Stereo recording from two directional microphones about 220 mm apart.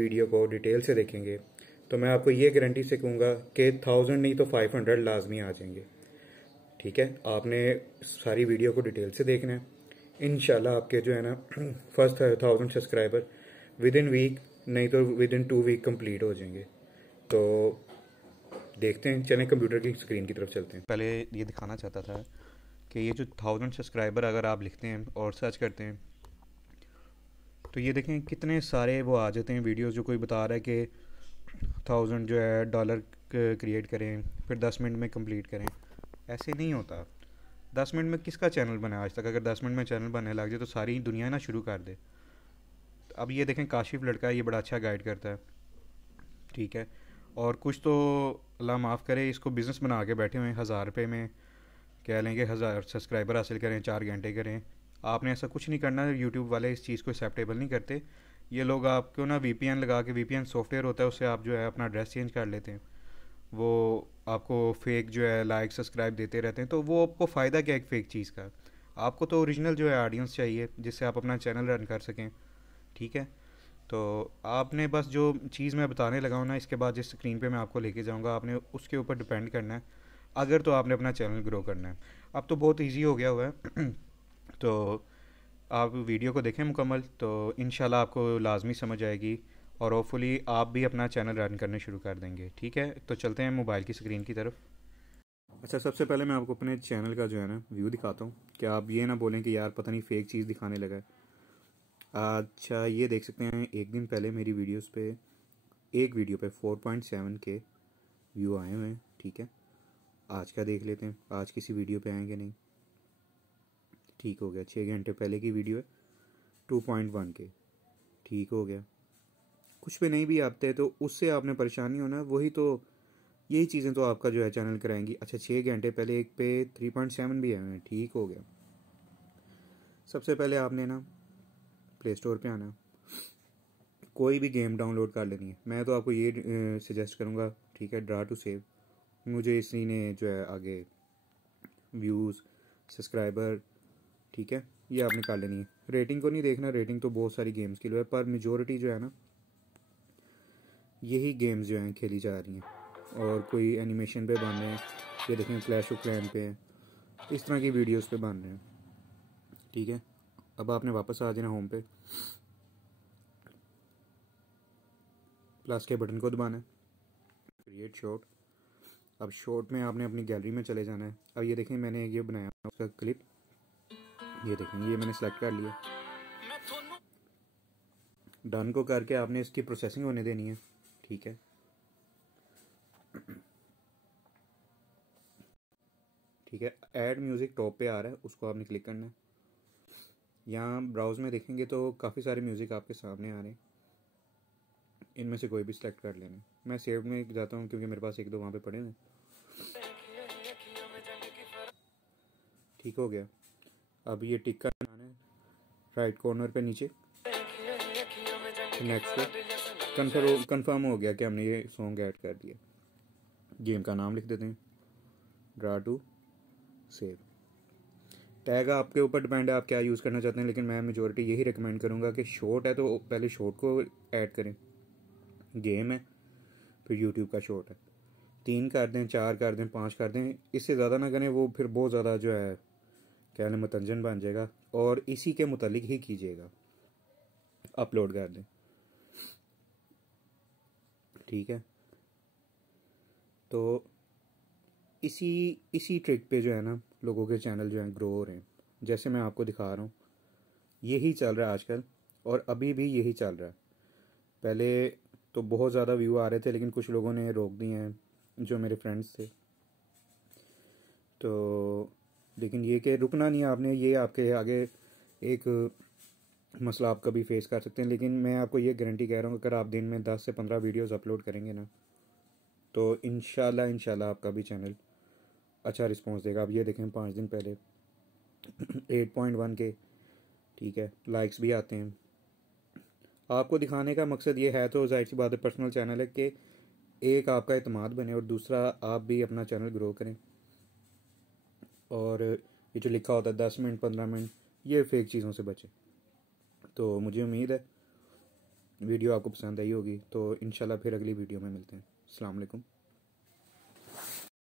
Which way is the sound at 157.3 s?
15° right (ahead or behind).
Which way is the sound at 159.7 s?
20° right (ahead or behind).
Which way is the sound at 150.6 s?
20° right (ahead or behind).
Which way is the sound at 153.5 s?
15° right (ahead or behind).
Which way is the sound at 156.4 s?
15° right (ahead or behind).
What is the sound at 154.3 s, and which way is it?
Speech, centre (ahead or behind).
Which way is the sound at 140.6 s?
15° right (ahead or behind).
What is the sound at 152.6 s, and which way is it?
Music, 5° left (ahead or behind).